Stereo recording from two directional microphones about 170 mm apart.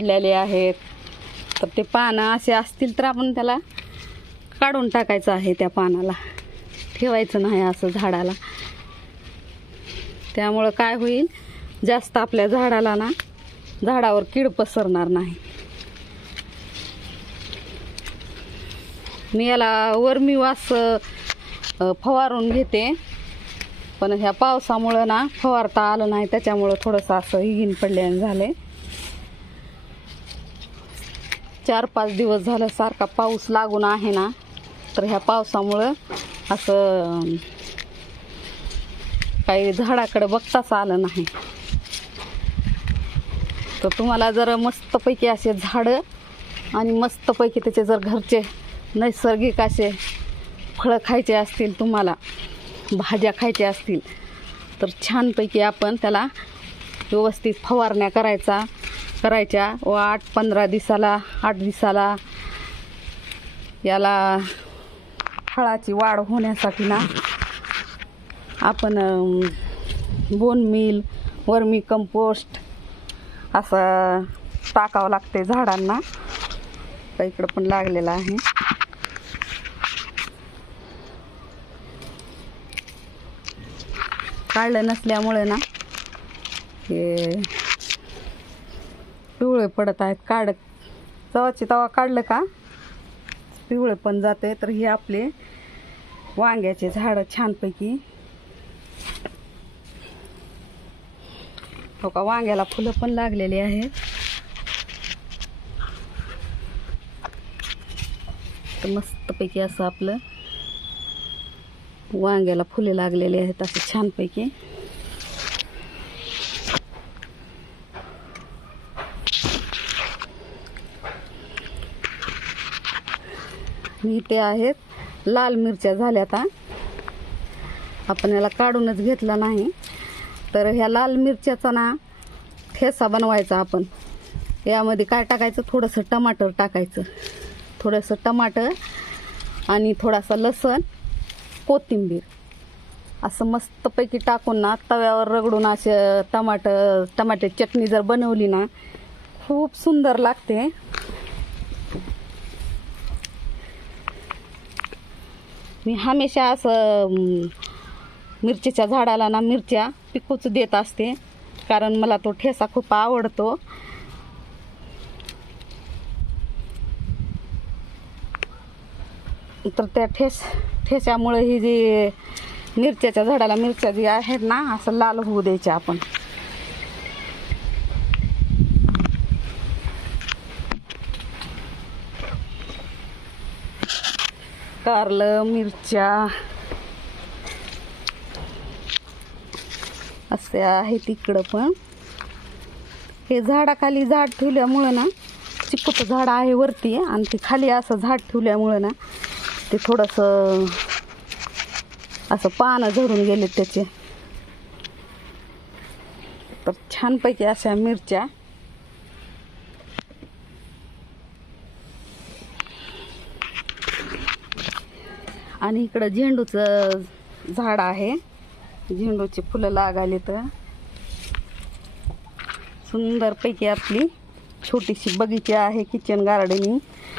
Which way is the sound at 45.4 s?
5° right (ahead or behind).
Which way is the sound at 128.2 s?
20° right (ahead or behind).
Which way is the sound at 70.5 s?
30° right (ahead or behind).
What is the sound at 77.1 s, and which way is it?
Speech, 5° left (ahead or behind).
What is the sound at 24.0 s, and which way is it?
Speech, centre (ahead or behind).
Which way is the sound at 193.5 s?
35° right (ahead or behind).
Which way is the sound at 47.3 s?
15° right (ahead or behind).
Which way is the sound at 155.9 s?
Centre (ahead or behind).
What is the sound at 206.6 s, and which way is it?
Speech, 20° right (ahead or behind).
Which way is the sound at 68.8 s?
25° right (ahead or behind).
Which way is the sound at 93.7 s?
30° right (ahead or behind).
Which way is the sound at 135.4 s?
40° right (ahead or behind).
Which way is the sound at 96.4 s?
55° right (ahead or behind).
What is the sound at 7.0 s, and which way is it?
Speech, centre (ahead or behind).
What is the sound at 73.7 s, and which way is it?
Speech, 10° right (ahead or behind).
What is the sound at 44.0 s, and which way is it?
Speech, 5° right (ahead or behind).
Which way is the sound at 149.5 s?
25° right (ahead or behind).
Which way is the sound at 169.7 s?
10° right (ahead or behind).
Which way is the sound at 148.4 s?
40° right (ahead or behind).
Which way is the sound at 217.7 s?
5° right (ahead or behind).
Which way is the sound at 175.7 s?
30° right (ahead or behind).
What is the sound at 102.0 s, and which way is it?
Speech, 20° right (ahead or behind).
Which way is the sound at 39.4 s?
10° right (ahead or behind).